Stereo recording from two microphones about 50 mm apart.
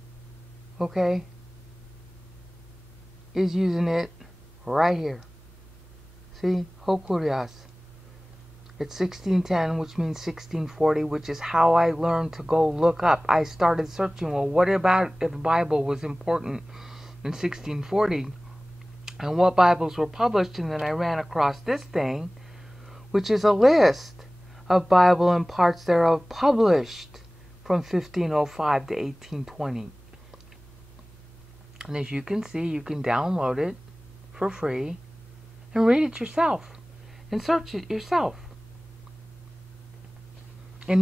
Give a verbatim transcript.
okay, is using it right here. See, Hokurias. It's sixteen ten, which means sixteen forty, which is how I learned to go look up. I started searching, well, what about if the Bible was important in sixteen forty? And what Bibles were published? And then I ran across this thing, which is a list of Bible and parts thereof published from fifteen oh five to eighteen twenty. And as you can see, you can download it for free and read it yourself and search it yourself.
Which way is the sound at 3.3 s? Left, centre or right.
Centre.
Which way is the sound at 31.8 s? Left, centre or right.
Centre.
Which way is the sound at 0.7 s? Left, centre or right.
Centre.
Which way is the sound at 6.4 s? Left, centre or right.
Centre.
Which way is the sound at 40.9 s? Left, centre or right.
Right.